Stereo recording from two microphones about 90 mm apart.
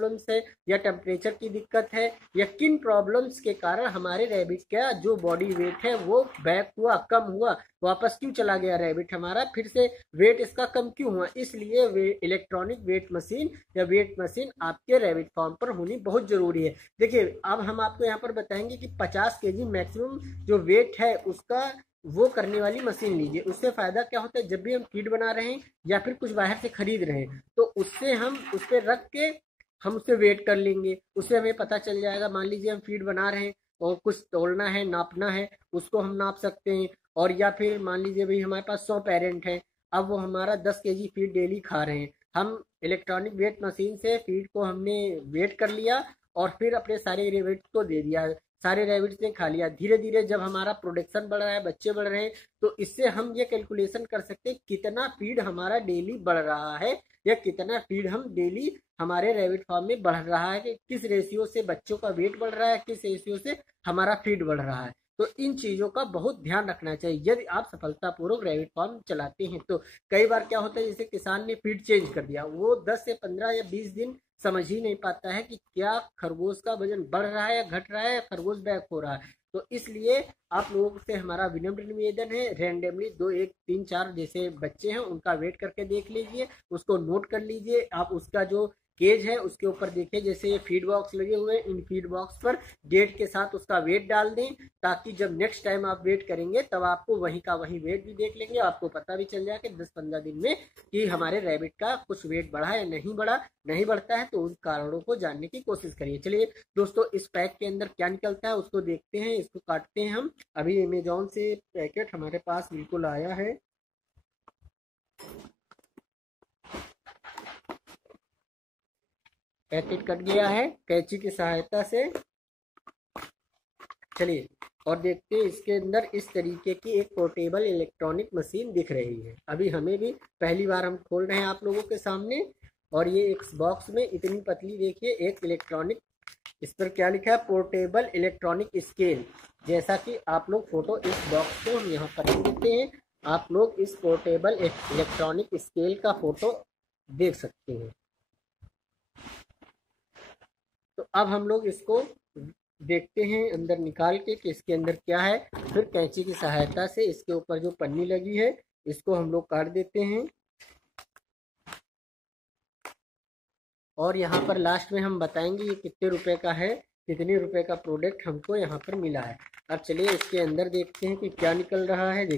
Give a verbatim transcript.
Problems है या temperature की दिक्कत है या किन प्रॉब्लम्स के कारण हमारे रैबिट का जो बॉडी वेट है वो बैक हुआ, कम हुआ, वापस क्यों चला गया रैबिट हमारा, फिर से वेट इसका कम क्यों हुआ। इसलिए वे इलेक्ट्रॉनिक वेट मशीन या वेट मशीन आपके रैबिट फार्म पर होनी बहुत ज़रूरी है। देखिए अब हम आपको यहाँ पर बताएंगे कि पचास केजी मैक्सिमम जो वेट है उसका वो करने वाली मशीन लीजिए। उससे फ़ायदा क्या होता है, जब भी हम फीड बना रहे हैं या फिर कुछ बाहर से खरीद रहे हैं तो उससे हम उस पर रख के हम उससे वेट कर लेंगे, उससे हमें पता चल जाएगा। मान लीजिए हम फीड बना रहे हैं और कुछ तोलना है, नापना है, उसको हम नाप सकते हैं। और या फिर मान लीजिए भाई हमारे पास सौ पेरेंट हैं, अब वो हमारा दस केजी फीड डेली खा रहे हैं, हम इलेक्ट्रॉनिक वेट मशीन से फीड को हमने वेट कर लिया और फिर अपने सारे रैबिट को दे दिया, सारे रैबिट्स ने खा लिया। धीरे धीरे जब हमारा प्रोडक्शन बढ़ रहा है, बच्चे बढ़ रहे हैं, तो इससे हम ये कैलकुलेशन कर सकते हैं कितना फीड हमारा डेली बढ़ रहा है या कितना फीड हम डेली हमारे रैबिट फार्म में बढ़ रहा है, कि किस रेशियो से बच्चों का वेट बढ़ रहा है, किस रेशियो से हमारा फीड बढ़ रहा है। तो इन चीज़ों का बहुत ध्यान रखना चाहिए यदि आप सफलतापूर्वक रैबिट फार्म चलाते हैं। तो कई बार क्या होता है, जैसे किसान ने फीड चेंज कर दिया, वो दस से पंद्रह या बीस दिन समझ ही नहीं पाता है कि क्या खरगोश का वजन बढ़ रहा है या घट रहा है या खरगोश बैक हो रहा है। तो इसलिए आप लोगों से हमारा विनम्र निवेदन है, रैंडमली दो एक तीन चार जैसे बच्चे हैं उनका वेट करके देख लीजिए, उसको नोट कर लीजिए। आप उसका जो केज है उसके ऊपर देखिए, जैसे ये फीड बॉक्स लगे हुए हैं, इन फीड बॉक्स पर डेट के साथ उसका वेट डाल दें, ताकि जब नेक्स्ट टाइम आप वेट करेंगे तब आपको वहीं का वहीं वेट भी देख लेंगे, आपको पता भी चल जाएगा कि दस पंद्रह दिन में कि हमारे रैबिट का कुछ वेट बढ़ा या नहीं बढ़ा। नहीं बढ़ता है तो उन कारणों को जानने की कोशिश करिए। चलिए दोस्तों, इस पैक के अंदर क्या निकलता है उसको देखते हैं, इसको काटते हैं हम। अभी अमेजोन से पैकेट हमारे पास बिल्कुल आया है। पैकेट कट गया है कैंची की सहायता से। चलिए और देखते हैं, इसके अंदर इस तरीके की एक पोर्टेबल इलेक्ट्रॉनिक मशीन दिख रही है। अभी हमें भी पहली बार हम खोल रहे हैं आप लोगों के सामने। और ये एक बॉक्स में इतनी पतली देखिए एक इलेक्ट्रॉनिक, इस पर क्या लिखा है, पोर्टेबल इलेक्ट्रॉनिक स्केल। जैसा कि आप लोग फोटो इस बॉक्स को हम यहाँ पर देखते हैं, आप लोग इस पोर्टेबल इलेक्ट्रॉनिक स्केल का फोटो देख सकते हैं। तो अब हम लोग इसको देखते हैं अंदर निकाल के कि इसके अंदर क्या है। फिर कैंची की सहायता से इसके ऊपर जो पन्नी लगी है इसको हम लोग काट देते हैं। और यहाँ पर लास्ट में हम बताएंगे ये कितने रुपए का है, कितने रुपए का प्रोडक्ट हमको यहाँ पर मिला है। अब चलिए इसके अंदर देखते हैं कि क्या निकल रहा है।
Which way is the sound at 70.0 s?
25° left (ahead or behind).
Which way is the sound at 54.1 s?
20° left (ahead or behind).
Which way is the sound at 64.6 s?
10° left (ahead or behind).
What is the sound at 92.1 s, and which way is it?
Speech, 15° left (ahead or behind).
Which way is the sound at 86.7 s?
15° left (ahead or behind).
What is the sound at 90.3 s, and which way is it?
Speech, centre (ahead or behind).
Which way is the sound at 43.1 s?
5° left (ahead or behind).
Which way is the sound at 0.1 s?
20° left (ahead or behind).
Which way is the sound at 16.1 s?
25° left (ahead or behind).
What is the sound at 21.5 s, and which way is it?
Speech, 25° left (ahead or behind).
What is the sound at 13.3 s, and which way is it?
Speech, 25° left (ahead or behind).